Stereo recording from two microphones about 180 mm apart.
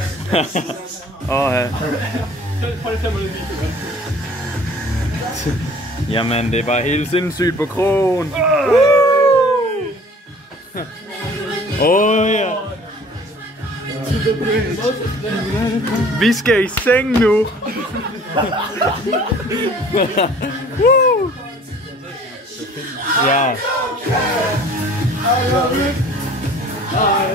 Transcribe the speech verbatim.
Ja, jamen, det var helt sindssygt på krogen. Åh ja. Vi skal i seng nu. Ja.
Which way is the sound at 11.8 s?
50° left (ahead or behind).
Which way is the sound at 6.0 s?
30° left (ahead or behind).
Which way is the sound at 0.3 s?
40° left (ahead or behind).